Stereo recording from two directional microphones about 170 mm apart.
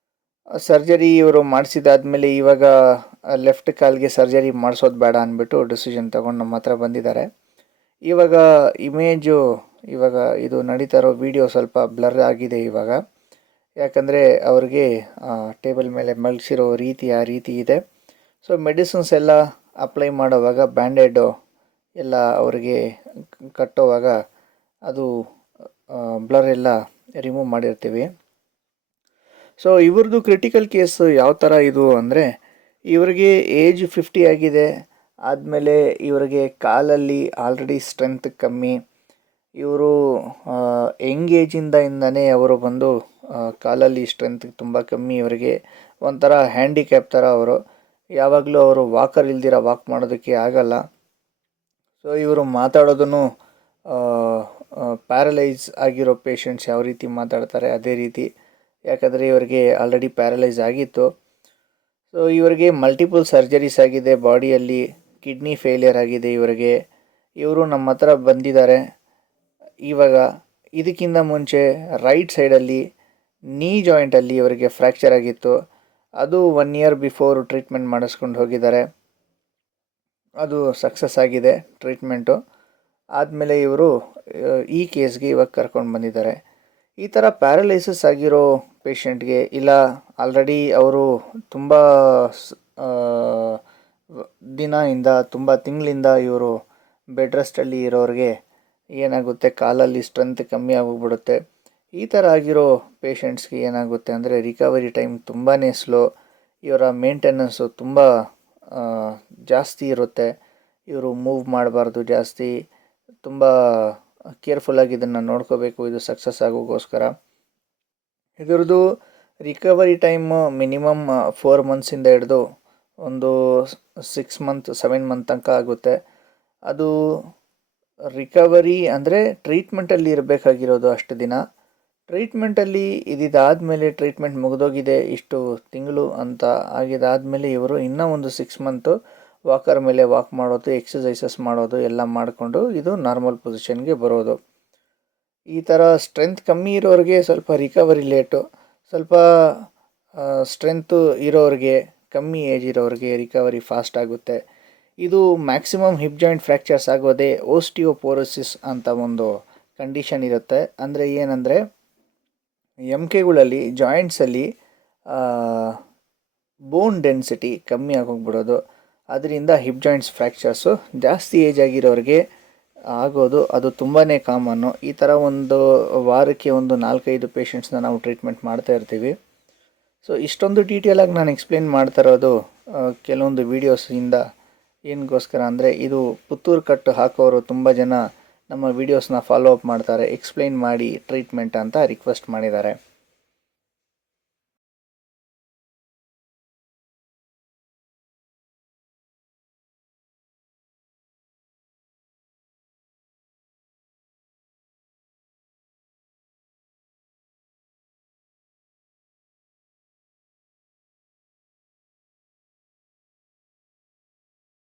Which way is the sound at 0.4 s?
25° right (ahead or behind).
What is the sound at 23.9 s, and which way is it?
Speech, 35° right (ahead or behind).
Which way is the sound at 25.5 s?
30° right (ahead or behind).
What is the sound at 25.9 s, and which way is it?
Speech, 35° right (ahead or behind).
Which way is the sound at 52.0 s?
25° right (ahead or behind).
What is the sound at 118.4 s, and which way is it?
Speech, 30° right (ahead or behind).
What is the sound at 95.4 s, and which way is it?
Speech, 20° right (ahead or behind).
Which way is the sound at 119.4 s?
20° right (ahead or behind).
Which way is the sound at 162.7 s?
30° right (ahead or behind).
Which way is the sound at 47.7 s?
25° right (ahead or behind).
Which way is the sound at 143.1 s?
20° right (ahead or behind).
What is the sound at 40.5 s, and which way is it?
Speech, 15° right (ahead or behind).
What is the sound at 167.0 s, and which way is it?
Speech, 25° right (ahead or behind).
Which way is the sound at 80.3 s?
30° right (ahead or behind).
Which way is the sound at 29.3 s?
40° right (ahead or behind).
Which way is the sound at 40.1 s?
5° right (ahead or behind).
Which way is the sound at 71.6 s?
30° right (ahead or behind).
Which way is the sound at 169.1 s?
20° right (ahead or behind).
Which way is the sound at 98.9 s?
30° right (ahead or behind).